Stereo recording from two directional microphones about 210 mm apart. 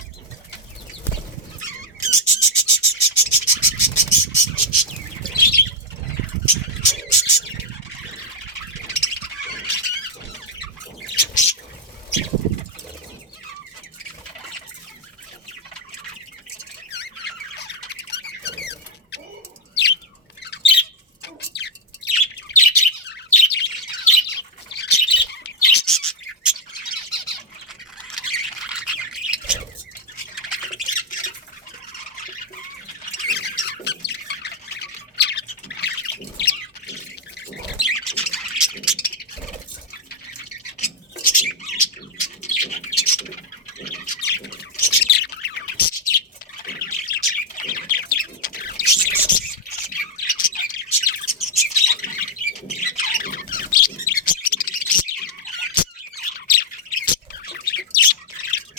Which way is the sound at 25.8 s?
5° left (ahead or behind).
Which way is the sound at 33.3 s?
55° left (ahead or behind).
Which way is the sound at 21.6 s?
55° left (ahead or behind).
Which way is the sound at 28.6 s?
5° right (ahead or behind).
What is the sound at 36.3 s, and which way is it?
Bird, 55° left (ahead or behind).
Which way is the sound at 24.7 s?
55° left (ahead or behind).